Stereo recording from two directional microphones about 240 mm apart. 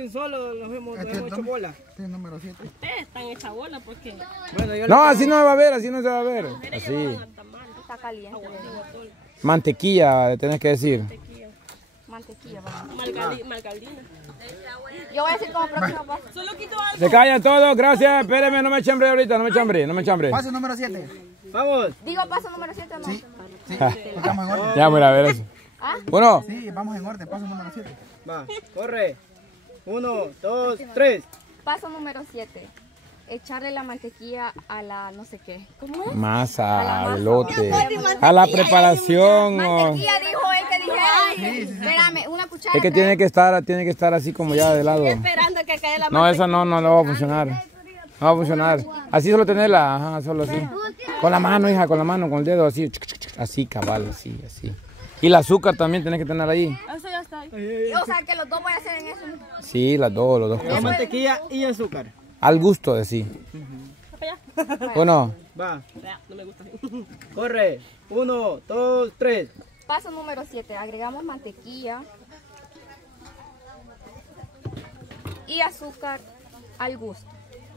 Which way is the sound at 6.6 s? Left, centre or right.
Right.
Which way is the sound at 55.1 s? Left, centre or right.
Centre.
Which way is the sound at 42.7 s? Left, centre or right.
Centre.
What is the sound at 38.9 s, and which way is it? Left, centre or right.
Speech, right.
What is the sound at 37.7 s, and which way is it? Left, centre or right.
Speech, right.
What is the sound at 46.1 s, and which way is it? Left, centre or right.
Speech, centre.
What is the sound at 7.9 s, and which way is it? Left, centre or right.
Speech, centre.